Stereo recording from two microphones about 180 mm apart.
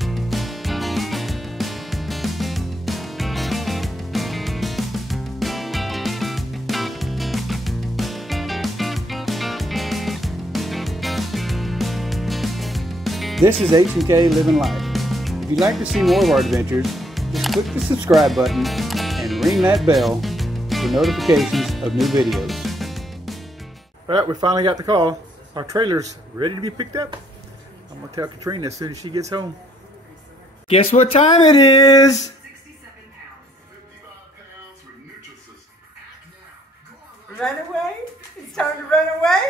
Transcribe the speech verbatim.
This is H and K Living Life. If you'd like to see more of our adventures, just click the subscribe button and ring that bell for notifications of new videos. Alright, we finally got the call. Our trailer's ready to be picked up. I'm going to tell Katrina as soon as she gets home. Guess what time it is? Run away? It's time to run away?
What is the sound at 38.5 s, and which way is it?
A woman's voice, 5° left (ahead or behind).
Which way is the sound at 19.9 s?
Centre (ahead or behind).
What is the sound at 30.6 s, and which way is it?
Speech, 35° left (ahead or behind).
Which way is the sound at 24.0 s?
25° right (ahead or behind).